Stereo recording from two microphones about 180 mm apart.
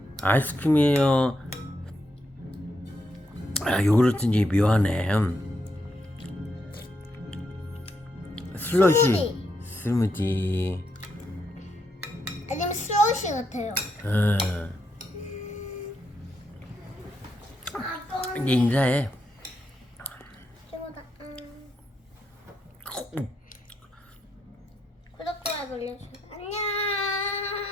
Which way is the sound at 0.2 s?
10° left (ahead or behind).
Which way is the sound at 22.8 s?
5° left (ahead or behind).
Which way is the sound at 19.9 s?
5° left (ahead or behind).